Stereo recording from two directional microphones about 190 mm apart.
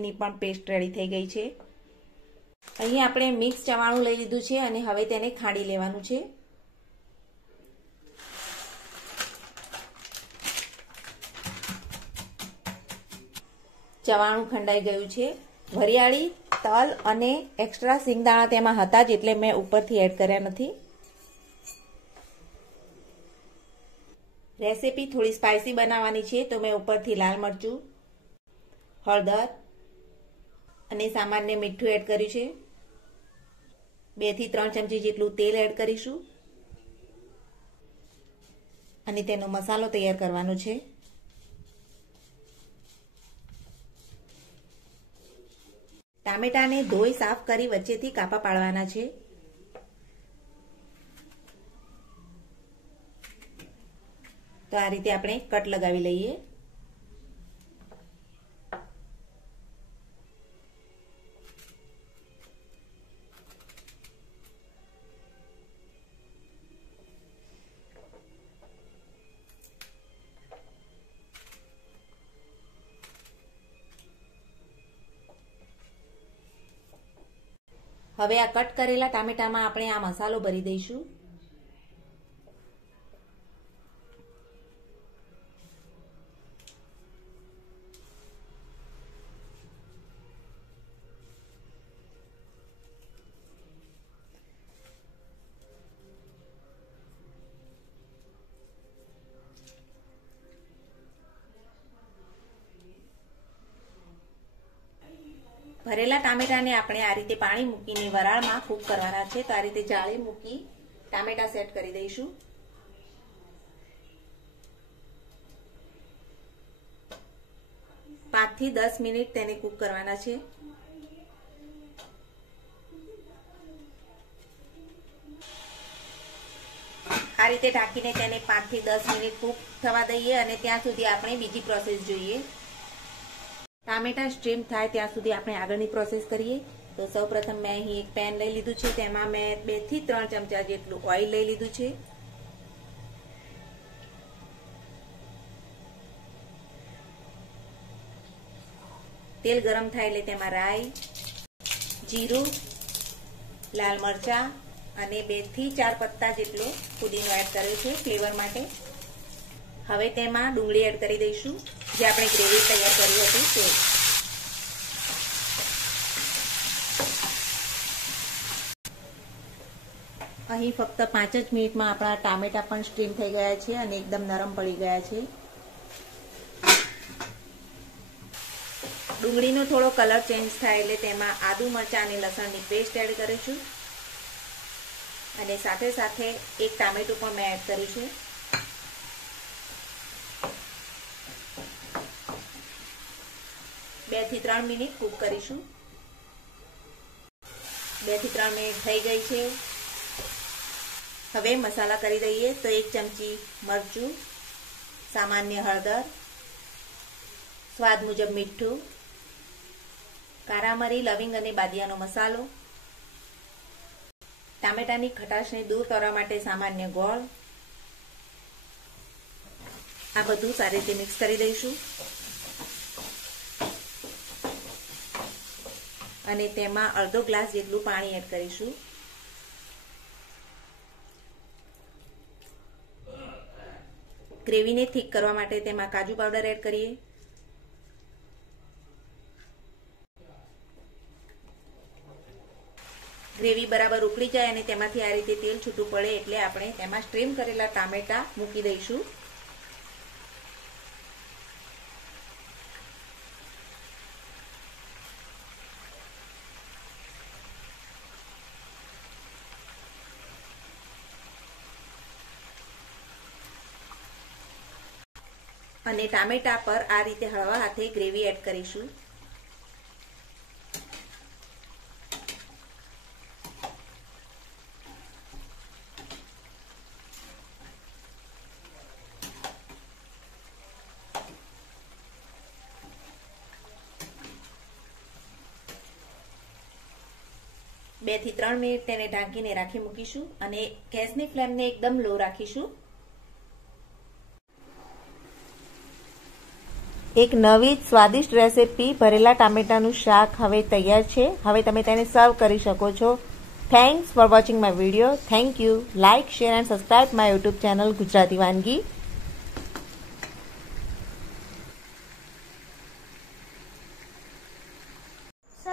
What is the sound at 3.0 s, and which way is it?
Speech, 25° right (ahead or behind).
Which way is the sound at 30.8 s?
35° right (ahead or behind).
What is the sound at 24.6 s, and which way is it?
A woman's voice, 35° right (ahead or behind).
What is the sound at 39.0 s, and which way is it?
A woman's voice, 35° right (ahead or behind).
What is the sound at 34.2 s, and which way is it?
A woman's voice, 35° right (ahead or behind).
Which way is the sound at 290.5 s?
35° right (ahead or behind).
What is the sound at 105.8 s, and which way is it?
A woman's voice, 45° right (ahead or behind).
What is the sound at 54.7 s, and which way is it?
Speech, 40° right (ahead or behind).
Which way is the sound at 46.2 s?
35° right (ahead or behind).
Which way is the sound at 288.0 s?
40° right (ahead or behind).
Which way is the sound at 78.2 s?
25° right (ahead or behind).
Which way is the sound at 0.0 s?
10° right (ahead or behind).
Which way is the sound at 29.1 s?
40° right (ahead or behind).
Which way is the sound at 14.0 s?
20° right (ahead or behind).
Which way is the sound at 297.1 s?
10° left (ahead or behind).